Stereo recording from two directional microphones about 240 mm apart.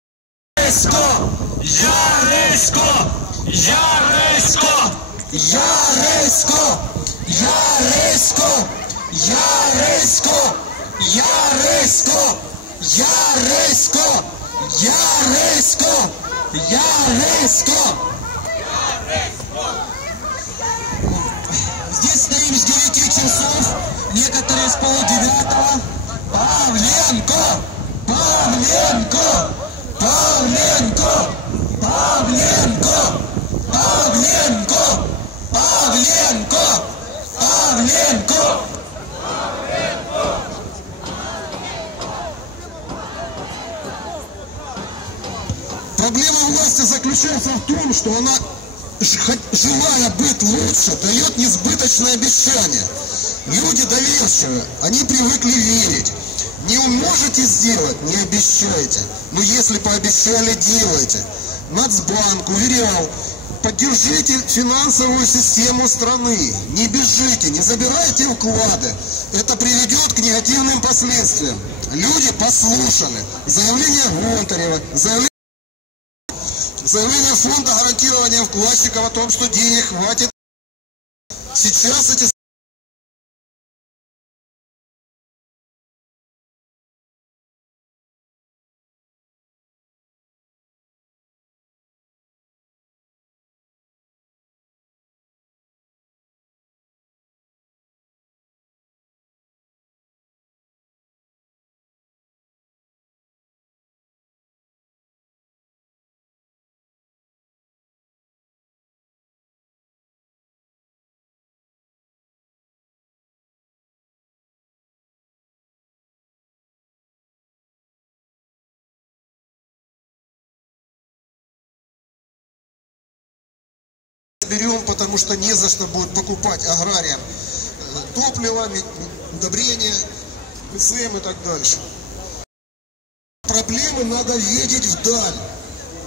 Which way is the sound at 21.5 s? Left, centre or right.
Left.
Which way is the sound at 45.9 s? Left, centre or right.
Left.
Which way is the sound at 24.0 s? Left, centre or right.
Left.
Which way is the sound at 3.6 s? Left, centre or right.
Left.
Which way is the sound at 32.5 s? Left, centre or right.
Left.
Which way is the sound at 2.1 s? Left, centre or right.
Left.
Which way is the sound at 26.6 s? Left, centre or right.
Left.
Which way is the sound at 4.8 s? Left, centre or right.
Left.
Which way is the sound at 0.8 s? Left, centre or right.
Left.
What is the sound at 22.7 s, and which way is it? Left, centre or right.
Run, left.